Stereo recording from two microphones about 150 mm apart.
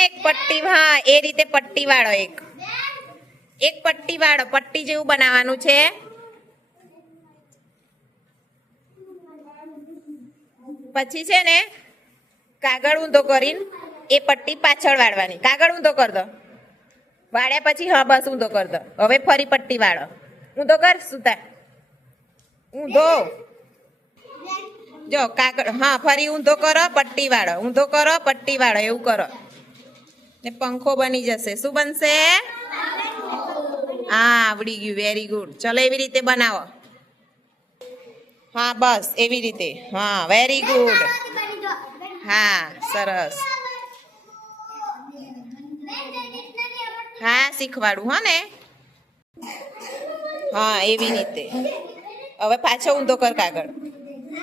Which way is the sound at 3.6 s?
5° right (ahead or behind).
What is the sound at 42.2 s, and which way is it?
A woman's voice, centre (ahead or behind).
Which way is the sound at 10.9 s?
Centre (ahead or behind).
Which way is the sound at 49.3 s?
20° left (ahead or behind).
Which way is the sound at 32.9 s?
25° left (ahead or behind).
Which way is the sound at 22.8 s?
Centre (ahead or behind).